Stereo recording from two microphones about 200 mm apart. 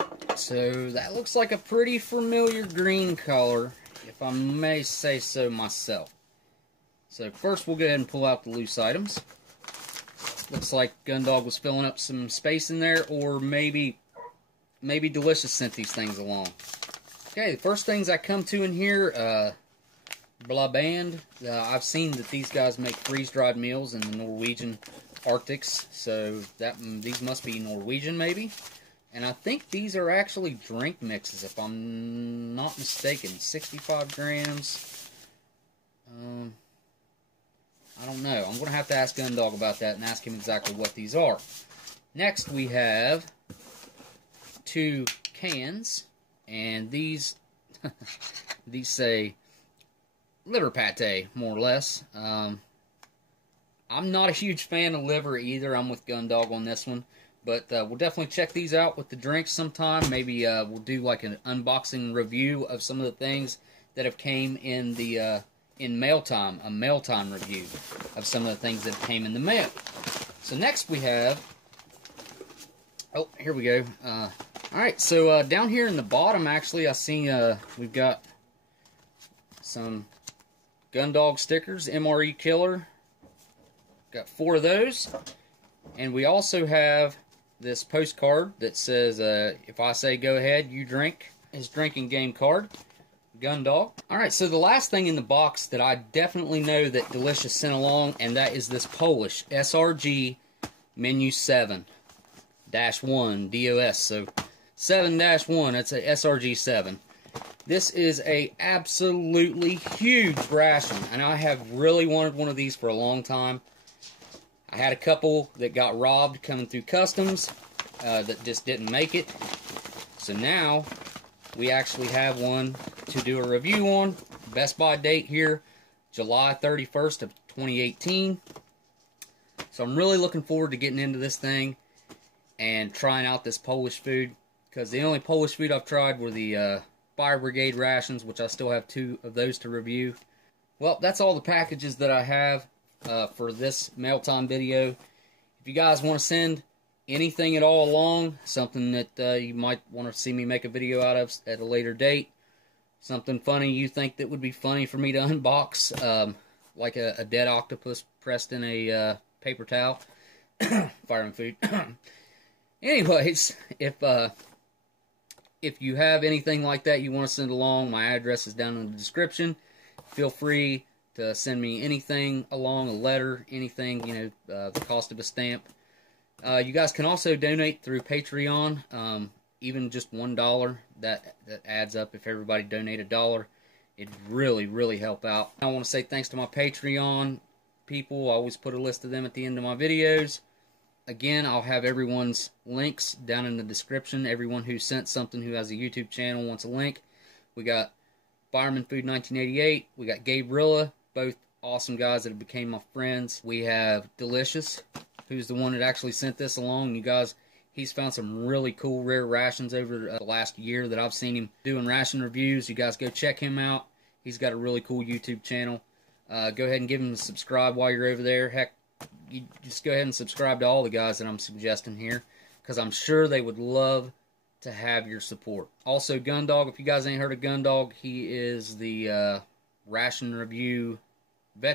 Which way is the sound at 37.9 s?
50° left (ahead or behind).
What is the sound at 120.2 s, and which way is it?
Speech, 50° left (ahead or behind).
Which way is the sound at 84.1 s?
50° left (ahead or behind).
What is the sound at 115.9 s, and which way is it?
Speech, 50° left (ahead or behind).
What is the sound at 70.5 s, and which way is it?
Speech, 50° left (ahead or behind).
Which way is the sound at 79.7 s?
50° left (ahead or behind).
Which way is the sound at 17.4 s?
50° left (ahead or behind).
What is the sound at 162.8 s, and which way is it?
Speech, 50° left (ahead or behind).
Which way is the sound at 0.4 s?
55° left (ahead or behind).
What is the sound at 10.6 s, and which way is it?
Speech, 50° left (ahead or behind).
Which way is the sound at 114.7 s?
50° left (ahead or behind).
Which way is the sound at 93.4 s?
50° left (ahead or behind).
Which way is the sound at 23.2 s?
50° left (ahead or behind).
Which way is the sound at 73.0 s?
45° left (ahead or behind).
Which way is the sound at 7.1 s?
50° left (ahead or behind).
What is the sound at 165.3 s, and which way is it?
Speech, 50° left (ahead or behind).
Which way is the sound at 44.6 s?
50° left (ahead or behind).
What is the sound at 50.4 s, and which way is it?
Speech, 55° left (ahead or behind).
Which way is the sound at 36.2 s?
50° left (ahead or behind).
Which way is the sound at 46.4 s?
55° left (ahead or behind).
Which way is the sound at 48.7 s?
50° left (ahead or behind).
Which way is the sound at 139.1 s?
50° left (ahead or behind).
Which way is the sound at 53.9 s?
50° left (ahead or behind).